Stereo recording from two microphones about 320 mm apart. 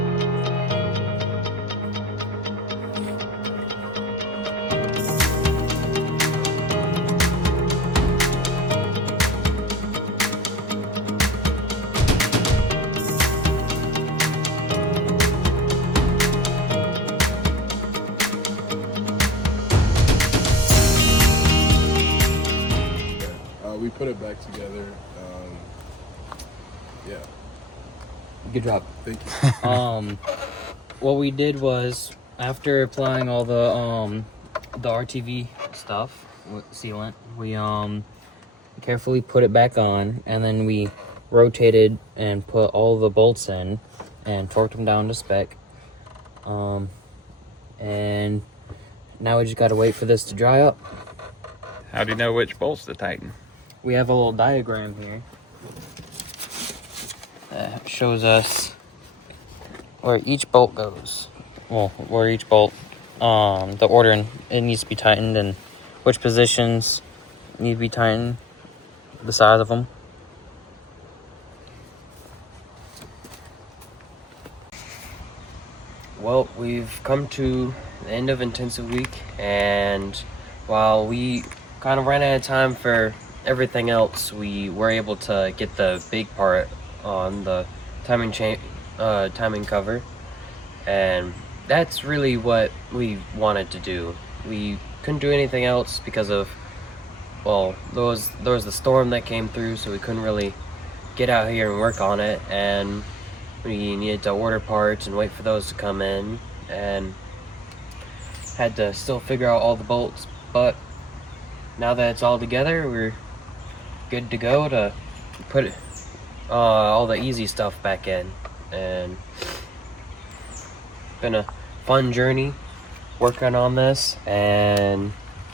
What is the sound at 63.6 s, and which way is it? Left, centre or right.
Speech, centre.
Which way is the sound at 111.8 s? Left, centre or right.
Centre.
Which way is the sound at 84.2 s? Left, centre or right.
Right.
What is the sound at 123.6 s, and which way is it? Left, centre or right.
Speech, centre.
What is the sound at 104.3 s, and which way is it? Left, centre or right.
Speech, centre.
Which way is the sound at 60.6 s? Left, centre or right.
Centre.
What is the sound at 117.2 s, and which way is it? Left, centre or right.
Speech, centre.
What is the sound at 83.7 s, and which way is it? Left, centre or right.
Speech, centre.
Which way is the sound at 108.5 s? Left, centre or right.
Centre.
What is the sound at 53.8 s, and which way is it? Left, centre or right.
Speech, right.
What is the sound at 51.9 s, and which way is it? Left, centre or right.
Speech, centre.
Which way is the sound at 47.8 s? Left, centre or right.
Right.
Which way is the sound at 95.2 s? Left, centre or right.
Centre.